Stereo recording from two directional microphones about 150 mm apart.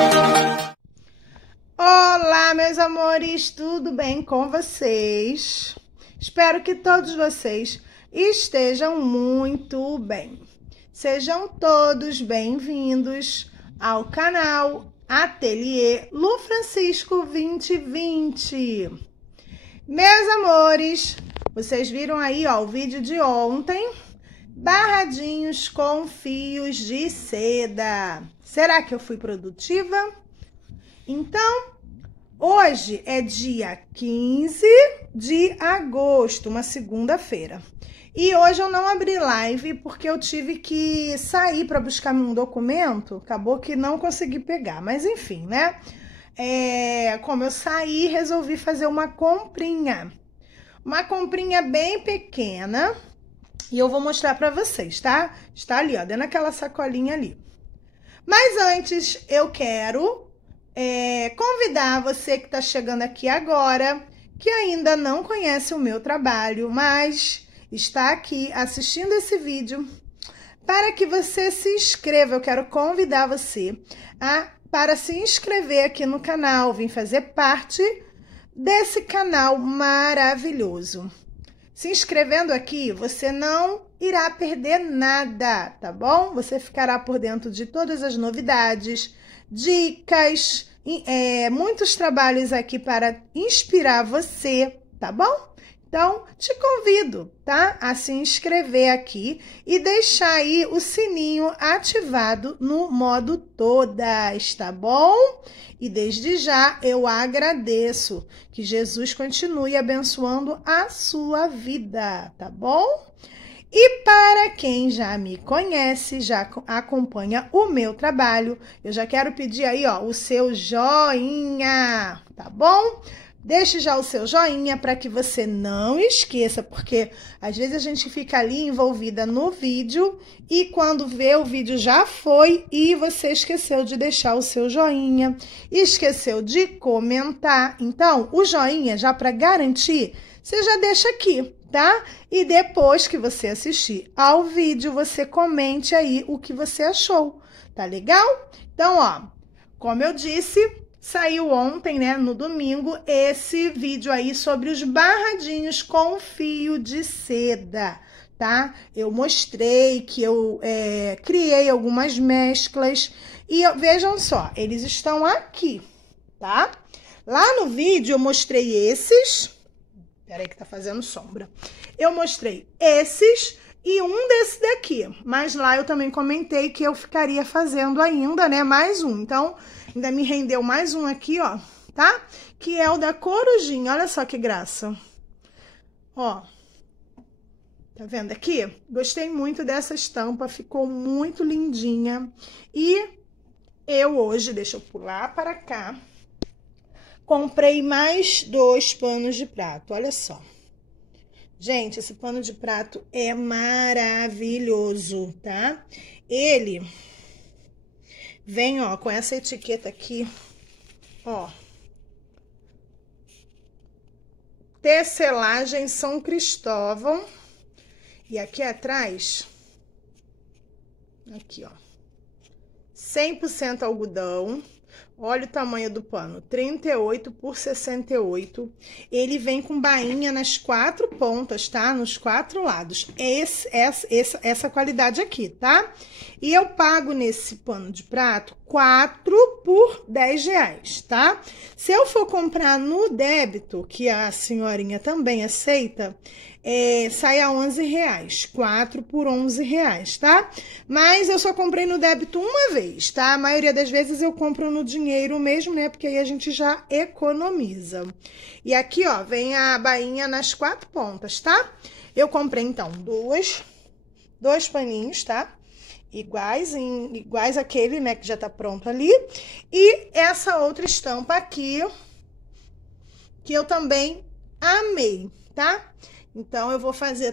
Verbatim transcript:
Olá, meus amores, tudo bem com vocês? Espero que todos vocês estejam muito bem. Sejam todos bem-vindos ao canal Ateliê Lu Francisco vinte vinte. Meus amores, vocês viram aí, ó, o vídeo de ontem, barradinhos com fios de seda. Será que eu fui produtiva? Então, hoje é dia quinze de agosto, uma segunda-feira. E hoje eu não abri live porque eu tive que sair para buscar um documento. Acabou que não consegui pegar, mas enfim, né? É, como eu saí, resolvi fazer uma comprinha. Uma comprinha bem pequena. E eu vou mostrar para vocês, tá? Está ali, ó, dentro daquela sacolinha ali. Mas antes, eu quero é, convidar você que está chegando aqui agora, que ainda não conhece o meu trabalho, mas está aqui assistindo esse vídeo, para que você se inscreva. Eu quero convidar você a, para se inscrever aqui no canal, vir fazer parte desse canal maravilhoso. Se inscrevendo aqui, você não irá perder nada, tá bom? Você ficará por dentro de todas as novidades, dicas, é, muitos trabalhos aqui para inspirar você, tá bom? Então, te convido, tá? A se inscrever aqui e deixar aí o sininho ativado no modo todas, tá bom? E desde já eu agradeço. Que Jesus continue abençoando a sua vida, tá bom? E para quem já me conhece, já acompanha o meu trabalho, eu já quero pedir aí, ó, o seu joinha, tá bom? Deixe já o seu joinha para que você não esqueça, porque às vezes a gente fica ali envolvida no vídeo e quando vê o vídeo já foi e você esqueceu de deixar o seu joinha, esqueceu de comentar. Então, o joinha, já para garantir, você já deixa aqui, tá? E depois que você assistir ao vídeo, você comente aí o que você achou, tá legal? Então, ó, como eu disse, saiu ontem, né, no domingo, esse vídeo aí sobre os barradinhos com fio de seda, tá? Eu mostrei que eu é, criei algumas mesclas e vejam só, eles estão aqui, tá? Lá no vídeo eu mostrei esses, peraí que tá fazendo sombra, eu mostrei esses e um desse daqui, mas lá eu também comentei que eu ficaria fazendo ainda, né, mais um, então ainda me rendeu mais um aqui, ó, tá? Que é o da corujinha, olha só que graça. Ó, tá vendo aqui? Gostei muito dessa estampa, ficou muito lindinha. E eu hoje, deixa eu pular para cá, comprei mais dois panos de prato, olha só. Gente, esse pano de prato é maravilhoso, tá? Ele vem, ó, com essa etiqueta aqui, ó. Tecelagem São Cristóvão. E aqui atrás, aqui, ó, cem por cento algodão. Olha o tamanho do pano, trinta e oito por sessenta e oito. Ele vem com bainha nas quatro pontas, tá? Nos quatro lados. Esse, essa, essa, essa qualidade aqui, tá? E eu pago nesse pano de prato quatro por dez reais, tá? Se eu for comprar no débito, que a senhorinha também aceita, é, sai a onze reais, quatro por onze reais, tá? Mas eu só comprei no débito uma vez, tá? A maioria das vezes eu compro no dinheiro mesmo, né? Porque aí a gente já economiza. E aqui, ó, vem a bainha nas quatro pontas, tá? Eu comprei, então, duas, dois paninhos, tá? Iguais, em, iguais àquele, né, que já tá pronto ali. E essa outra estampa aqui, que eu também amei, tá? Então, eu vou fazer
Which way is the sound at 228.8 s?
50° right (ahead or behind).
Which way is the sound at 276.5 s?
40° right (ahead or behind).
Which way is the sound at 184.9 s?
20° right (ahead or behind).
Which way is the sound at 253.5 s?
45° right (ahead or behind).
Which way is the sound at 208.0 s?
65° right (ahead or behind).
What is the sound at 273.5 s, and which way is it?
A woman's voice, 30° right (ahead or behind).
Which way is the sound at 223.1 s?
15° right (ahead or behind).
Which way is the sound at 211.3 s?
5° right (ahead or behind).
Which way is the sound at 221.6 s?
20° right (ahead or behind).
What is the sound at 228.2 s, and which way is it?
Speech, 35° right (ahead or behind).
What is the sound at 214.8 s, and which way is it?
A woman's voice, 20° right (ahead or behind).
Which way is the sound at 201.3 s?
35° right (ahead or behind).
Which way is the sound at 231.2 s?
40° right (ahead or behind).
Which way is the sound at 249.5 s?
50° right (ahead or behind).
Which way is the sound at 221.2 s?
30° right (ahead or behind).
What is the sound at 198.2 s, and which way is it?
A woman's voice, 55° right (ahead or behind).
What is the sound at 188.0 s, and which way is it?
Speech, 20° right (ahead or behind).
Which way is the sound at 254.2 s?
60° right (ahead or behind).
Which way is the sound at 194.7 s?
5° right (ahead or behind).